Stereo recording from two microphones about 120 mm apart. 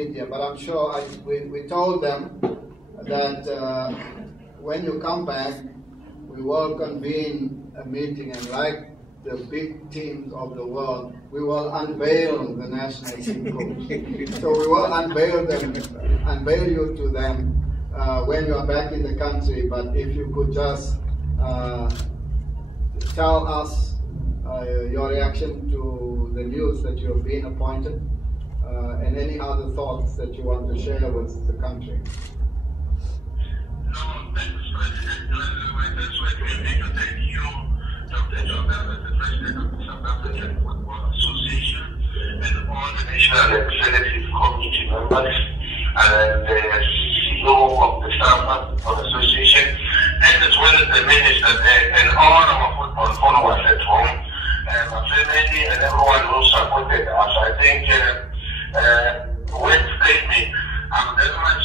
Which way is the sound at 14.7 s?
10° left (ahead or behind).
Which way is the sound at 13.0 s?
20° left (ahead or behind).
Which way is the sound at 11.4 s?
5° left (ahead or behind).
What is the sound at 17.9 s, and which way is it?
A man's voice, 10° left (ahead or behind).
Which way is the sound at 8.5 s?
10° left (ahead or behind).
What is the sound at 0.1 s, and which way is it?
A man's voice, 15° left (ahead or behind).